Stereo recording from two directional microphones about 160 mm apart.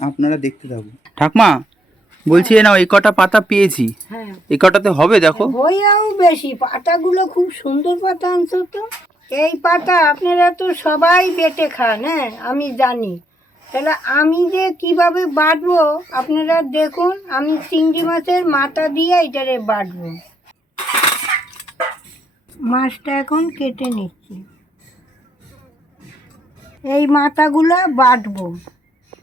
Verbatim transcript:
আপনারা দেখতে থাকুন। ঠাকমা বলছি না এই কটা পাতা পেয়েছি, এই কটাতে হবে? দেখো হয়েও বেশি, পাতাগুলো খুব সুন্দর পাতা আনছো তো। এই পাতা আপনারা তো সবাই বেটে খান, হ্যাঁ আমি জানি। তাহলে আমি যে কিভাবে বাটবো আপনারা দেখুন। আমি চিংড়ি মাছের মাথা দিয়ে এটারে বাটবো। মাছটা এখন কেটে নিচ্ছি, এই মাথাগুলো বাটবো।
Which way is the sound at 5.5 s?
25° left (ahead or behind).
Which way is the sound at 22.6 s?
30° left (ahead or behind).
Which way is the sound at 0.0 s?
45° left (ahead or behind).